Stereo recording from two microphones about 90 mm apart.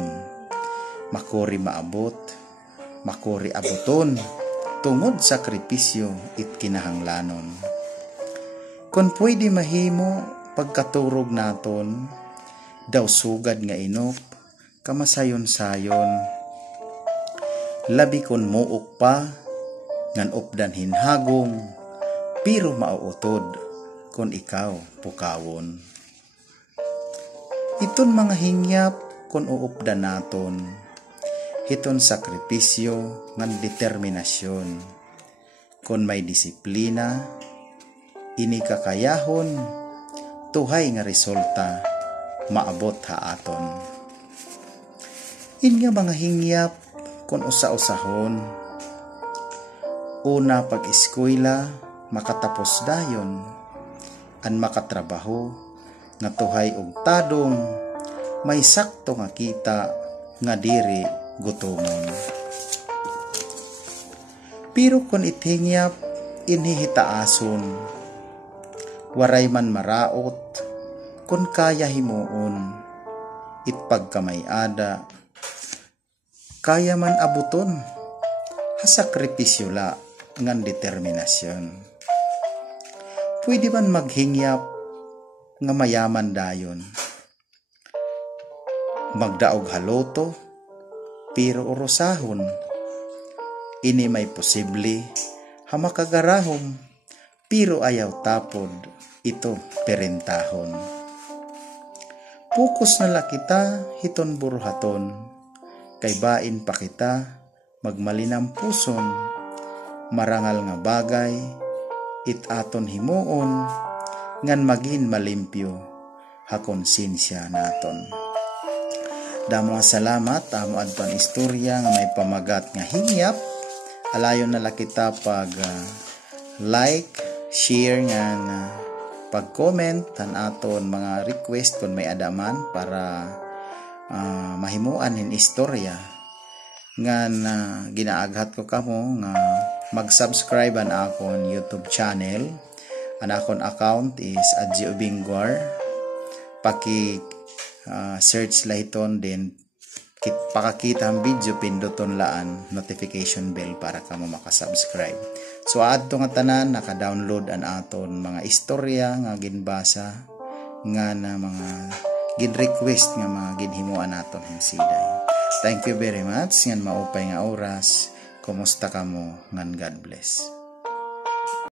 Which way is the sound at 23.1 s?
10° left (ahead or behind).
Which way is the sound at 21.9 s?
5° left (ahead or behind).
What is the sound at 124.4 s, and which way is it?
Speech, 15° left (ahead or behind).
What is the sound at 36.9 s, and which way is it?
Speech, 15° left (ahead or behind).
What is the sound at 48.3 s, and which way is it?
Music, 15° left (ahead or behind).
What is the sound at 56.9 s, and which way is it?
Speech, 10° left (ahead or behind).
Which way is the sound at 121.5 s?
15° left (ahead or behind).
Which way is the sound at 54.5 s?
5° left (ahead or behind).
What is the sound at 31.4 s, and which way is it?
Speech, 15° left (ahead or behind).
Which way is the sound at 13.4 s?
5° left (ahead or behind).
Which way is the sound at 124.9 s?
Centre (ahead or behind).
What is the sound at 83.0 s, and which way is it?
Music, 10° left (ahead or behind).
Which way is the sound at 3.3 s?
5° left (ahead or behind).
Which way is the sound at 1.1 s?
10° left (ahead or behind).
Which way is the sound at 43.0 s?
Centre (ahead or behind).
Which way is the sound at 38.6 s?
Centre (ahead or behind).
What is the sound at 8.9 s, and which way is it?
Speech, 10° left (ahead or behind).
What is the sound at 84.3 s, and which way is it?
Speech, 10° left (ahead or behind).